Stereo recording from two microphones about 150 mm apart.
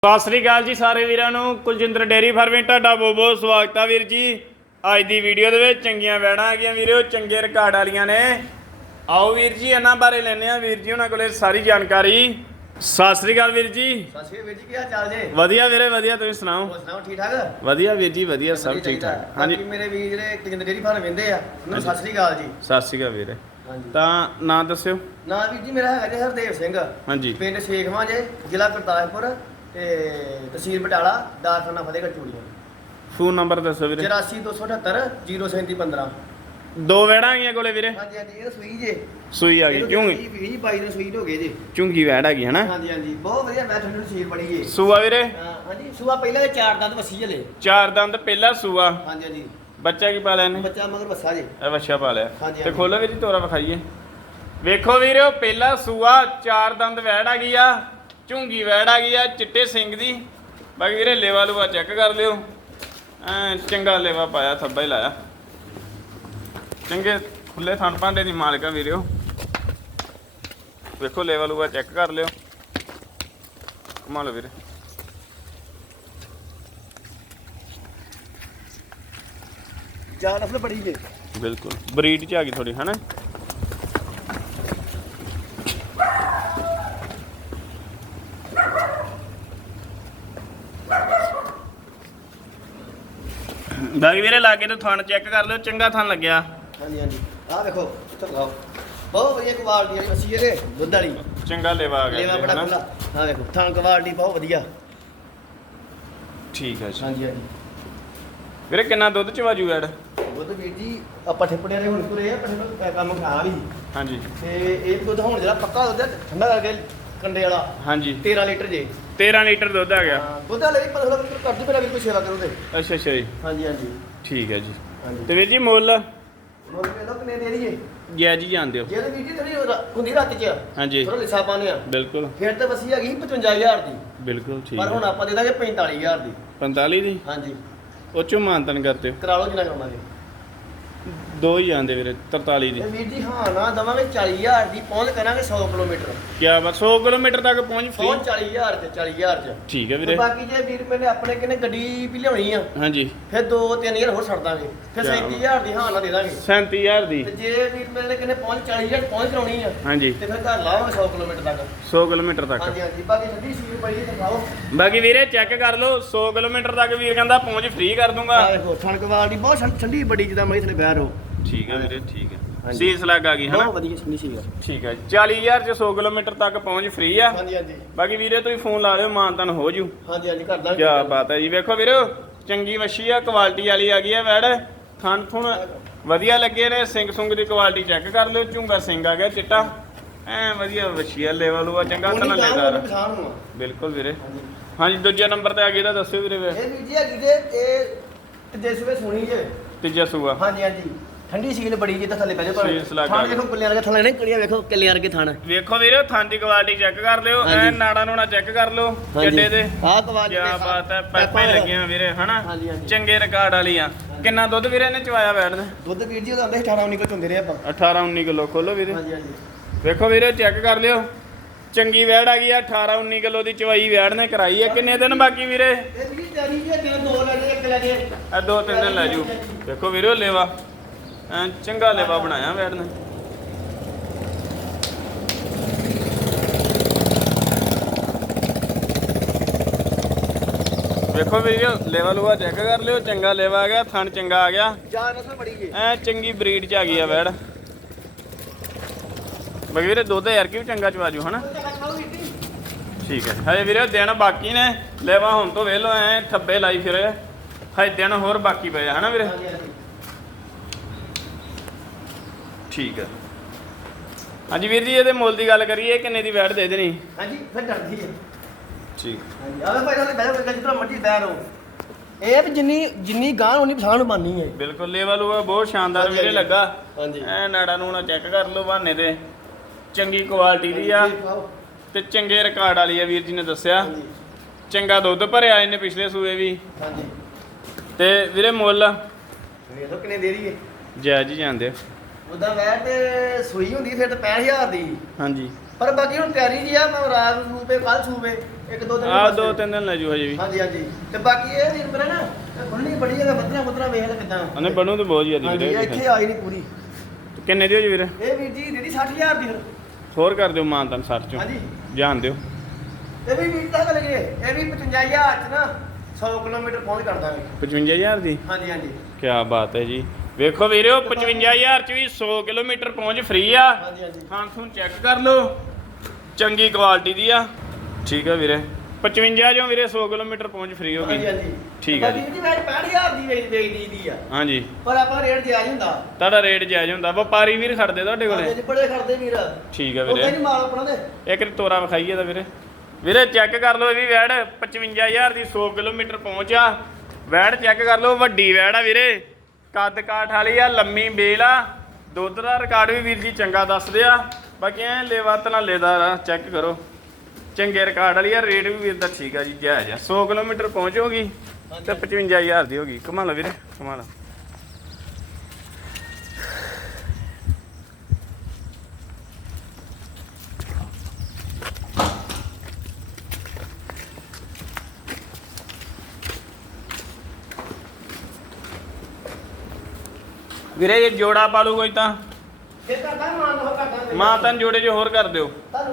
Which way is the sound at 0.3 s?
10° right (ahead or behind).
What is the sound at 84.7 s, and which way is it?
Boat, 20° left (ahead or behind).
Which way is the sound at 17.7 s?
20° right (ahead or behind).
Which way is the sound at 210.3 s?
10° left (ahead or behind).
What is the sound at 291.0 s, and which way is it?
Speech, 5° right (ahead or behind).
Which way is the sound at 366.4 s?
20° right (ahead or behind).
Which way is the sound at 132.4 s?
Centre (ahead or behind).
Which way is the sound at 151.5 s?
5° right (ahead or behind).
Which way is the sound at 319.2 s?
5° right (ahead or behind).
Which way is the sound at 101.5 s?
Centre (ahead or behind).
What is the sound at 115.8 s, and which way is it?
Speech, 35° right (ahead or behind).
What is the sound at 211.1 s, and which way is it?
A man's voice, 80° right.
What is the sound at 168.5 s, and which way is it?
A man's voice, 60° right (ahead or behind).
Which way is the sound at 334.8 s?
45° right (ahead or behind).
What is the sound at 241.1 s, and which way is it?
Speech, 5° left (ahead or behind).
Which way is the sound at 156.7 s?
5° left (ahead or behind).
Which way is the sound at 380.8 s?
Centre (ahead or behind).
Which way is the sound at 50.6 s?
60° left (ahead or behind).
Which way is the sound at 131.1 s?
10° right (ahead or behind).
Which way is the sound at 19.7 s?
Centre (ahead or behind).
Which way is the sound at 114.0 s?
Centre (ahead or behind).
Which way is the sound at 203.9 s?
90° right.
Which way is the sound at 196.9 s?
30° left (ahead or behind).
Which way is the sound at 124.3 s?
25° right (ahead or behind).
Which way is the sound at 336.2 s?
5° left (ahead or behind).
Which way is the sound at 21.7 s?
30° right (ahead or behind).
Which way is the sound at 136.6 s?
45° right (ahead or behind).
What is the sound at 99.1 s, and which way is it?
A man's voice, 30° left (ahead or behind).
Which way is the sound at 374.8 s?
5° left (ahead or behind).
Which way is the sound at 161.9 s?
25° right (ahead or behind).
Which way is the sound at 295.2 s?
15° right (ahead or behind).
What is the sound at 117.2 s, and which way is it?
Speech, 25° right (ahead or behind).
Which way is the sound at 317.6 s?
30° right (ahead or behind).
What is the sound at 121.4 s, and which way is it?
Speech, 30° right (ahead or behind).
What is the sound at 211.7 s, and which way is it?
A man's voice, 10° left (ahead or behind).